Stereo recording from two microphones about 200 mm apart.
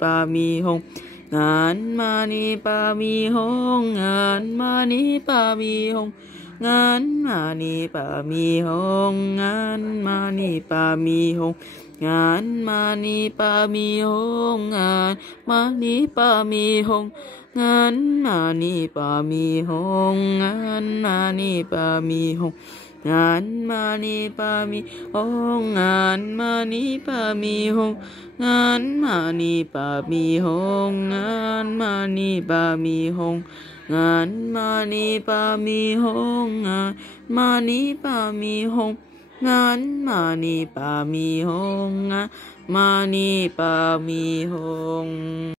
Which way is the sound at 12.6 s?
45° left (ahead or behind).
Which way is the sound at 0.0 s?
10° left (ahead or behind).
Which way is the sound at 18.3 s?
15° left (ahead or behind).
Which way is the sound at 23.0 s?
15° left (ahead or behind).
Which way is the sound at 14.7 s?
45° left (ahead or behind).